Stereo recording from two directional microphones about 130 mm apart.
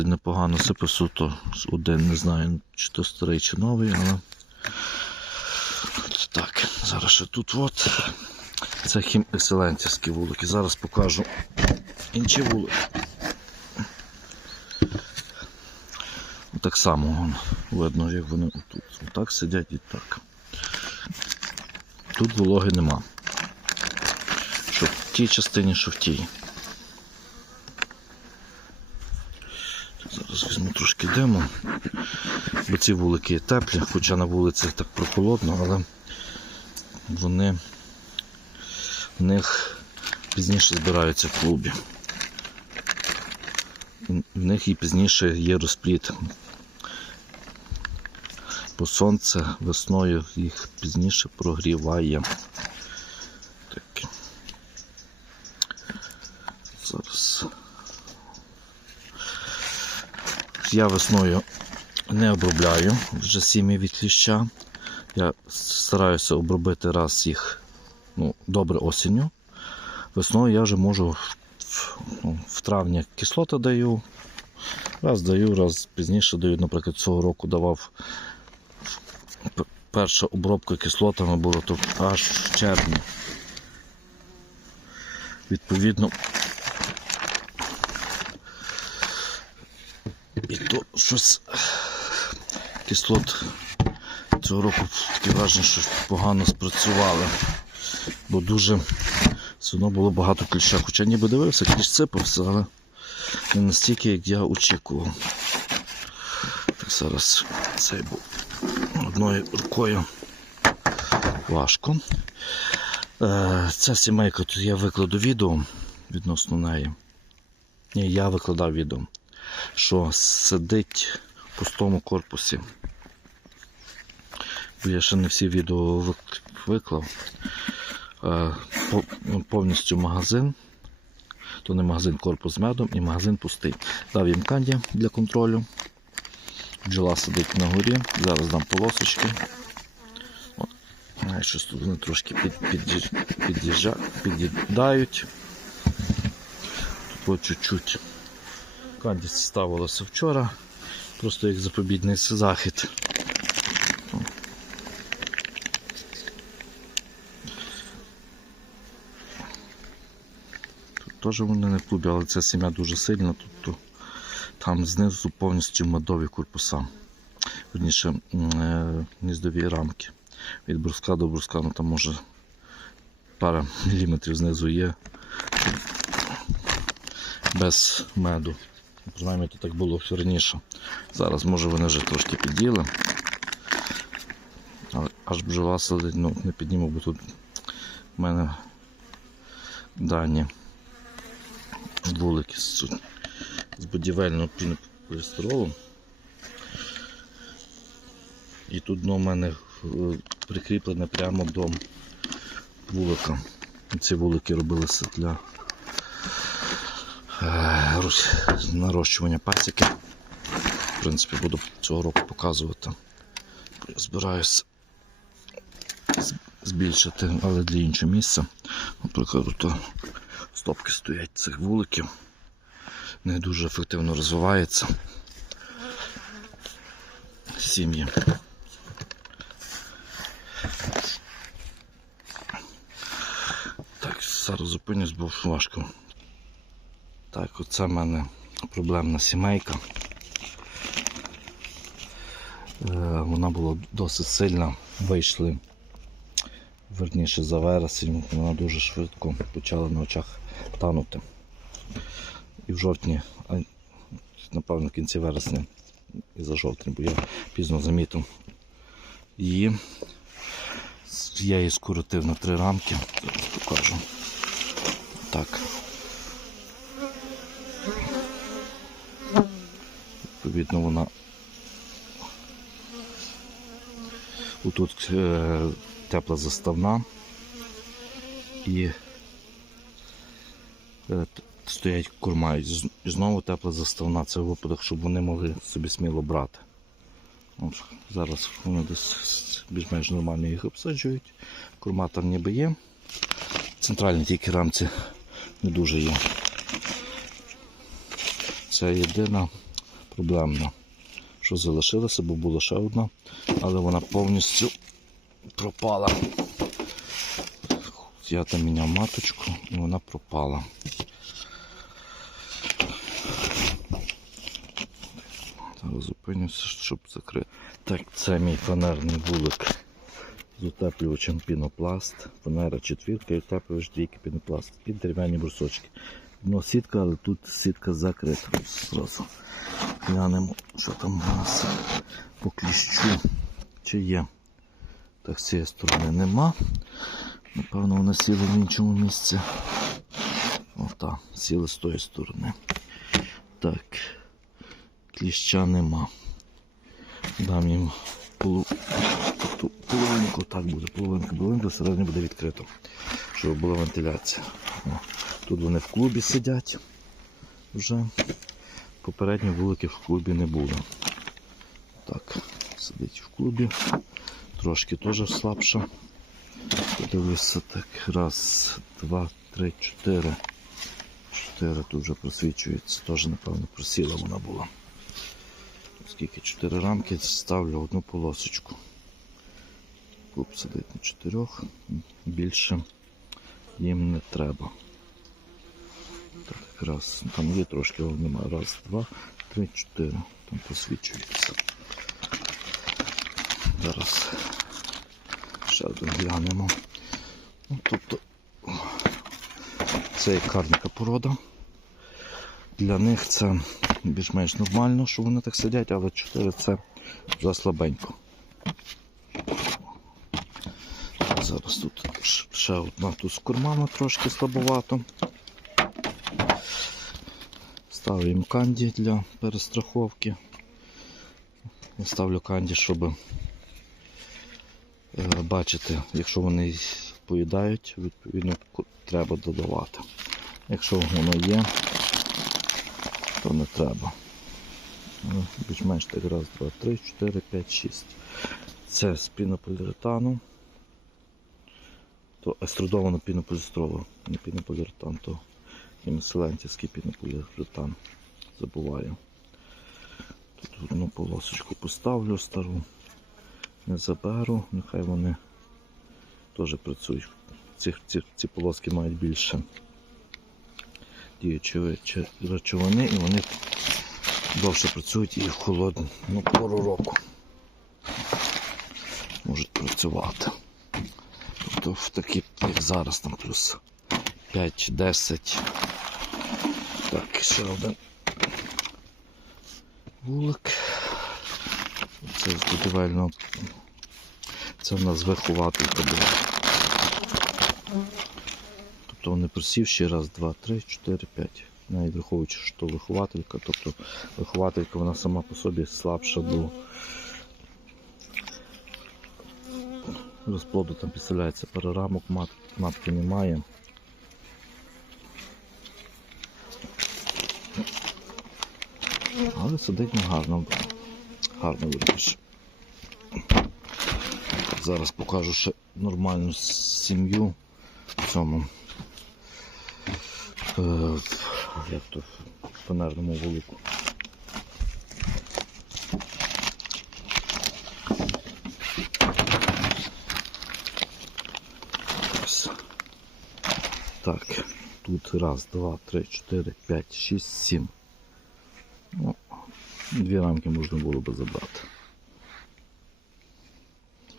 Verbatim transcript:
Непогано сипасу, то один, не знаю, чи то старий, чи новий, але от так, зараз ще тут от. Це Хім Екселентівські вулики. Зараз покажу інші вулики. Так само видно, як вони тут. Отак сидять і так. Тут вологи нема. Що в тій частині, що в тій. Зараз візьму трошки диму, бо ці вулики теплі, хоча на вулиці так прохолодно, але вони в них пізніше збираються в клубі. В них і пізніше є розплід. Бо сонце весною їх пізніше прогріває. Так. Зараз. Я весною не обробляю вже сім'ї від кліща. Я стараюся обробити раз їх, ну, добре осінню. Весною я вже можу в, ну, в травні кислоти даю. Раз даю, раз пізніше даю. Наприклад, цього року давав перша обробка кислотами була то аж в червні. Відповідно, і то щось кислот цього року таке враження, що погано спрацювали, бо дуже все одно було багато кліща, хоча ніби дивився, кліщ сипався, але не настільки, як я очікував. Так, зараз цей був одною рукою важко. Ця сімейка, тут я викладу відео відносно неї. Ні, я викладав відео, що сидить в пустому корпусі. Бо я ще не всі відео виклав. Повністю магазин, то не магазин, корпус з медом, і магазин пустий. Дав їм канді для контролю. Бджола сидить на горі, зараз дам полосочки. От. Щось тут вони трошки під, під, під'їжджають, під'їдають. Тут чуть-чуть. Канді ставилося вчора, просто як запобіжний захід. Тут теж вони не в клубі, але ця сім'я дуже сильна. Тут, тут, там знизу повністю медові корпуса. Верніше, гніздові рамки. Від бруска до бруска, ну там може пара міліметрів знизу є. Без меду. Принаймні то так було раніше. Зараз може вони вже трошки під'їли. Але аж бджола сидить, ну не підніму, бо тут в мене дані вулики з, з будівельного пінополістиролу. І тут дно в мене прикріплене прямо до вулика. Ці вулики робилися для нарощування пасіки. В принципі, буду цього року показувати. Я збираюся збільшити, але для іншого місця. Наприклад, тут стопки стоять цих вуликів. Не дуже ефективно розвиваються сім'ї. Так, зараз зупинюсь, бо важко. Так, оце в мене проблемна сімейка. Вона була досить сильна, вийшли, верніше за вересень, вона дуже швидко почала на очах танути. І в жовтні, а напевно в кінці вересня і за жовтень, бо я пізно замітив її. Я її скоротив на три рамки, зараз покажу. Так. Відповідно, вона тут е, тепла заставна і е, стоять корма, і знову тепла заставна. Це випадок, щоб вони могли собі сміло брати. Зараз вони десь більш-менш нормально їх обсаджують. Курматор ніби є. Центральні тільки рамці не дуже є. Це єдина проблемна, що залишилася, бо була ще одна, але вона повністю пропала. Я там міняв маточку і вона пропала. Зараз зупинюся, щоб закрити. Так, це мій фанерний вулик з утеплювачем пінопласт. Фанера четвірка і утеплювач двійки пінопласт. І дерев'яні брусочки. Ну, сітка, але тут сітка закрита. Зразу глянемо, що там у нас по кліщу. Чи є. Так, з цієї сторони нема. Напевно, вона сіла в іншому місці. О, так, сіла з тої сторони. Так, кліща нема. Дам їм полу... половинку, так буде, половинка, половинка, всередині буде відкрито, щоб була вентиляція. О, тут вони в клубі сидять вже. Попередні вулики в клубі не було. Так, сидить в клубі. Трошки теж слабша. Подивлюся, так, раз, два, три, чотири. Чотири тут вже просвічується. Теж, напевно, просіла вона була. Оскільки чотири рамки, ставлю одну полосочку. Клуб сидить на чотирьох. Більше їм не треба. Так, раз, там є трошки, але немає. Раз, два, три, чотири. Там просвічується. Зараз ще один глянемо. Ну, тобто, це є карника порода. Для них це більш-менш нормально, що вони так сидять, але чотири це вже слабенько. Зараз тут ще одна, тут з кормами трошки слабовато. Ставлю їм канді для перестраховки. Ставлю канді, щоб бачити, якщо вони поїдають, відповідно треба додавати. Якщо воно є, то не треба. Більш-менш так, раз, два, три, чотири, п'ять, шість. Це з пінополіуретану, то екструдовано пінополістиролу, не пінополіуретан, то хіміселентівський пінополіуретан, забуваю. Тут одну полосочку поставлю стару, не заберу, нехай вони теж працюють. Ці, ці, ці полоски мають більше діючої речовини і вони довше працюють і в холодну ну, пору року можуть працювати. Тобто в такі, як зараз, там плюс п'ять-десять. Так, ще один вулик. Це з будівельного, це в нас вихователька була. Тобто вони просівші, раз, два, три, чотири, п'ять. Навіть враховуючи, що вихователька, тобто вихователька вона сама по собі слабша, бо розплоду там підставляється перерамок, мат, матки немає. Але сидить не гарно, гарно вирішує. Зараз покажу ще нормальну сім'ю в цьому е, як то, в фанерному вулику. Так, тут раз, два, три, чотири, п'ять, шість, сім. Ну, дві рамки можна було би забрати.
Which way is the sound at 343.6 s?
25° left (ahead or behind).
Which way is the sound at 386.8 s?
15° left (ahead or behind).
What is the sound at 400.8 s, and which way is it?
Speech, centre (ahead or behind).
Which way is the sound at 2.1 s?
25° left (ahead or behind).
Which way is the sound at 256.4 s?
25° right (ahead or behind).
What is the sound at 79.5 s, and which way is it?
Speech, 50° left (ahead or behind).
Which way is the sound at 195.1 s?
20° left (ahead or behind).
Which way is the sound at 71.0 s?
30° left (ahead or behind).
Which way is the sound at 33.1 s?
25° left (ahead or behind).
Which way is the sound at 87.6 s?
20° left (ahead or behind).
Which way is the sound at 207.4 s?
30° left (ahead or behind).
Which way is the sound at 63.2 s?
45° left (ahead or behind).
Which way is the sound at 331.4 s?
25° left (ahead or behind).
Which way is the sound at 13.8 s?
20° left (ahead or behind).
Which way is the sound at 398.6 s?
30° left (ahead or behind).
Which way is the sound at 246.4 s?
20° right (ahead or behind).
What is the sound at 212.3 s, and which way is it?
Speech, 40° left (ahead or behind).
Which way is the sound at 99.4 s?
40° left (ahead or behind).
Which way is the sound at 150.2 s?
25° left (ahead or behind).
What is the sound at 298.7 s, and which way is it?
Speech, 45° left (ahead or behind).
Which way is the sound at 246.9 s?
25° right (ahead or behind).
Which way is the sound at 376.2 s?
35° left (ahead or behind).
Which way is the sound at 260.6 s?
20° left (ahead or behind).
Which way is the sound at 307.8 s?
45° left (ahead or behind).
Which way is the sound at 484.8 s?
20° left (ahead or behind).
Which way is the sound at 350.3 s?
20° left (ahead or behind).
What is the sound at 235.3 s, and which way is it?
Speech, 10° left (ahead or behind).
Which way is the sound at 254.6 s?
30° right (ahead or behind).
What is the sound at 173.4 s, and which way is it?
Speech, centre (ahead or behind).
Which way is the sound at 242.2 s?
15° left (ahead or behind).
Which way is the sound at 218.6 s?
10° right (ahead or behind).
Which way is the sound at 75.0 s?
70° left (ahead or behind).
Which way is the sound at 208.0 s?
45° left (ahead or behind).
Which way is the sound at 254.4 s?
20° right (ahead or behind).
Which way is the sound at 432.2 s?
40° left (ahead or behind).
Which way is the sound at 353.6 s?
15° left (ahead or behind).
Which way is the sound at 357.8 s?
35° left (ahead or behind).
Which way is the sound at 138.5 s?
35° left (ahead or behind).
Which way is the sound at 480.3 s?
45° left (ahead or behind).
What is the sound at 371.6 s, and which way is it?
Speech, 25° left (ahead or behind).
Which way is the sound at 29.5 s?
55° left (ahead or behind).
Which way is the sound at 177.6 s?
40° left (ahead or behind).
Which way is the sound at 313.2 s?
60° left (ahead or behind).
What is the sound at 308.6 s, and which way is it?
Speech, 40° left (ahead or behind).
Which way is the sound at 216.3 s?
30° left (ahead or behind).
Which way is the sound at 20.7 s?
Centre (ahead or behind).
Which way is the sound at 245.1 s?
20° right (ahead or behind).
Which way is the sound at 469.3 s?
30° left (ahead or behind).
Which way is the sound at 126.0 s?
10° left (ahead or behind).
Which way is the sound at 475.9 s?
20° left (ahead or behind).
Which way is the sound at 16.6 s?
15° left (ahead or behind).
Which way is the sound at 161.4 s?
15° right (ahead or behind).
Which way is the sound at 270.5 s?
15° left (ahead or behind).